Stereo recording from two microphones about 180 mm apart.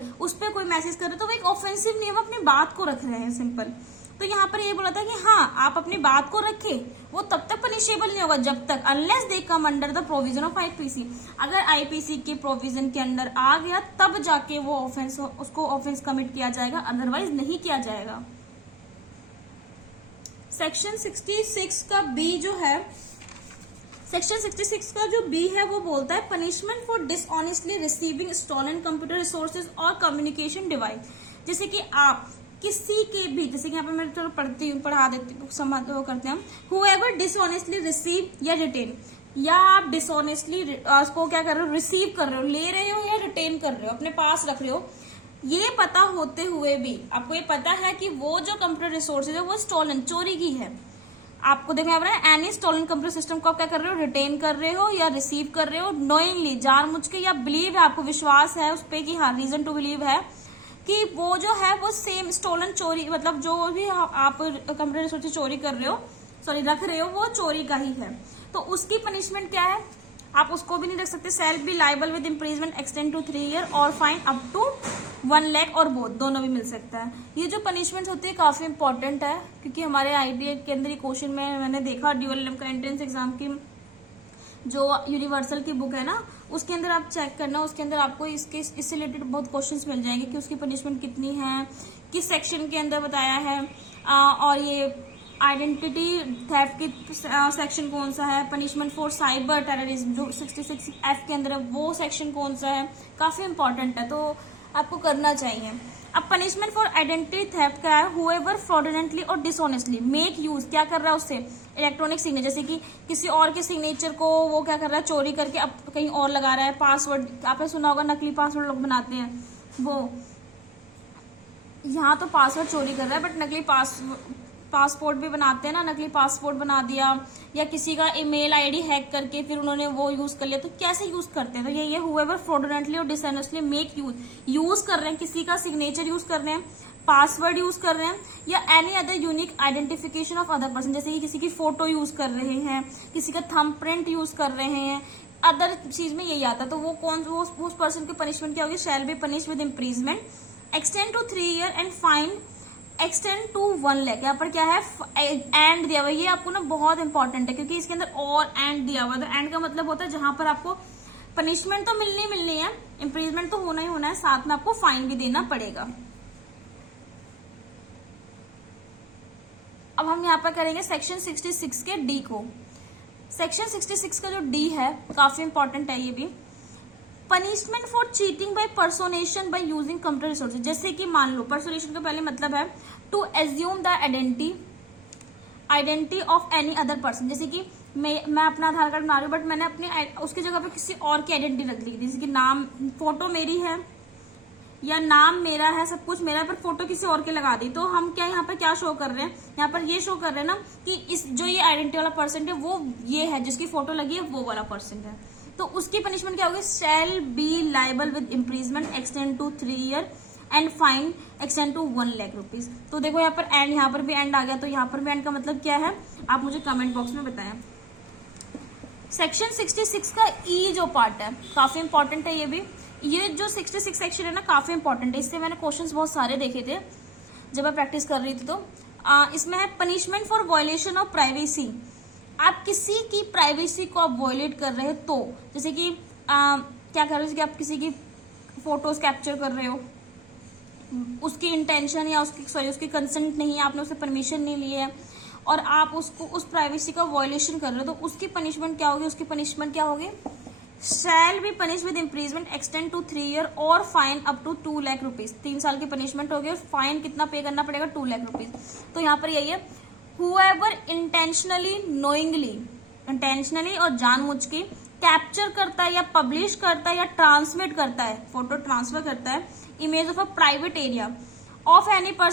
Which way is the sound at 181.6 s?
10° left (ahead or behind).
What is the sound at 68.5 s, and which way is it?
A woman's voice, 15° left (ahead or behind).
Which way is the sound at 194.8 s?
10° left (ahead or behind).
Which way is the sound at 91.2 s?
15° left (ahead or behind).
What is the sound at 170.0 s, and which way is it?
A woman's voice, 15° left (ahead or behind).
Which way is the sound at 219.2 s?
10° left (ahead or behind).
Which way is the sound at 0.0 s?
10° left (ahead or behind).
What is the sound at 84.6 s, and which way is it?
A woman's voice, 10° left (ahead or behind).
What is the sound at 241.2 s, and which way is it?
A woman's voice, 20° left (ahead or behind).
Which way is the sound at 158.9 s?
10° left (ahead or behind).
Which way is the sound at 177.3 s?
15° left (ahead or behind).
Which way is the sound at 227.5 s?
15° left (ahead or behind).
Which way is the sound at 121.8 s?
15° left (ahead or behind).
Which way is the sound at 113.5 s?
15° left (ahead or behind).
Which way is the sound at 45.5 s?
20° left (ahead or behind).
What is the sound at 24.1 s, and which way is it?
A woman's voice, 15° left (ahead or behind).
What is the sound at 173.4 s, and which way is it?
A woman's voice, 15° left (ahead or behind).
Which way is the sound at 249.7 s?
15° left (ahead or behind).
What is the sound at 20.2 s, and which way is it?
A woman's voice, 10° left (ahead or behind).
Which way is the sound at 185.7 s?
15° left (ahead or behind).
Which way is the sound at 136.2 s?
15° left (ahead or behind).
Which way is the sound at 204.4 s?
10° left (ahead or behind).